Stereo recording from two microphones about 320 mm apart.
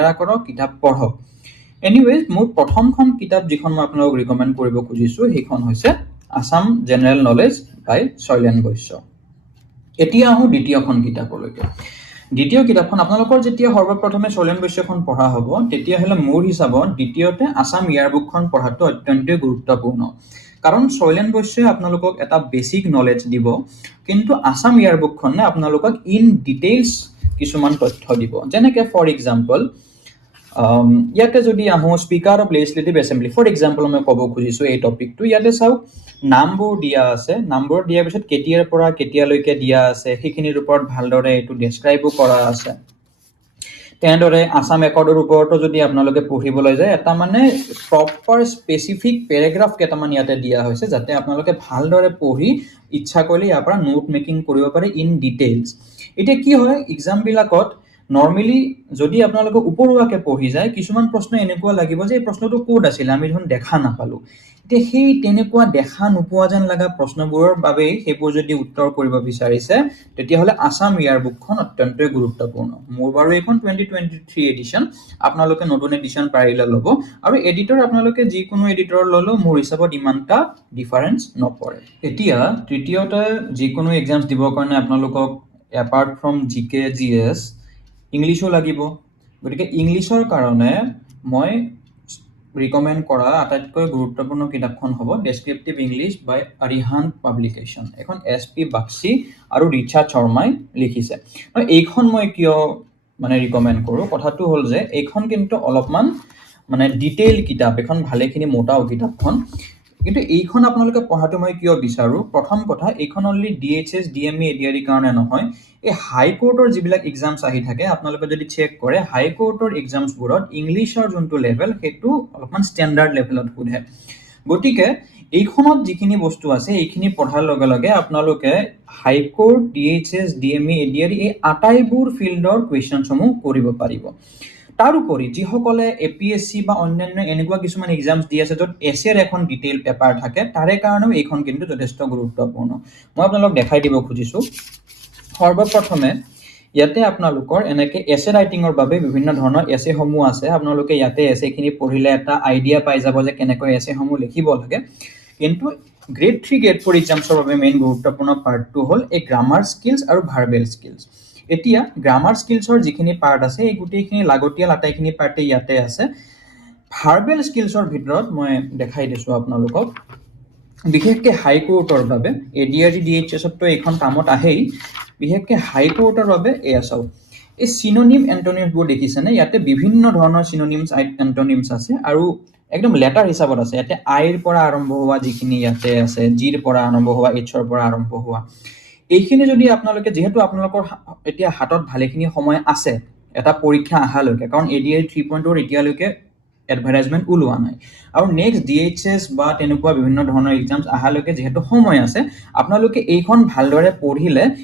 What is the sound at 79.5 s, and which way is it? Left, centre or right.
Speech, centre.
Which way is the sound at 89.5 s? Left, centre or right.
Right.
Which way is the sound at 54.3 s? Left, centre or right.
Right.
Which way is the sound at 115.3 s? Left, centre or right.
Centre.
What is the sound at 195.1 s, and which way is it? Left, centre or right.
Speech, right.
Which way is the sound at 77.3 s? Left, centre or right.
Right.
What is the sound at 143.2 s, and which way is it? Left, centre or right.
Speech, centre.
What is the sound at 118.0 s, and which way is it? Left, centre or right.
Speech, right.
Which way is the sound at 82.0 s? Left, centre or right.
Centre.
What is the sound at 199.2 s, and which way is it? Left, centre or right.
Speech, centre.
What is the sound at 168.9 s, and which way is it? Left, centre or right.
Speech, right.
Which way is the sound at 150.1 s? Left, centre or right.
Right.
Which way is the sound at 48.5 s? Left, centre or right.
Right.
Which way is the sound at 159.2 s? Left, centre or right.
Right.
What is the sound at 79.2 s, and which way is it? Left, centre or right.
Speech, right.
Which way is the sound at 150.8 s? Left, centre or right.
Centre.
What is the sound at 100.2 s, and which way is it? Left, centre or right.
Speech, right.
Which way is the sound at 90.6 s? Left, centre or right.
Centre.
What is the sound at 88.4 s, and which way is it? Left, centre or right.
Speech, centre.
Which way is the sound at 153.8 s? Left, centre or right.
Centre.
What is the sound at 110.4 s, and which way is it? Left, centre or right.
Speech, centre.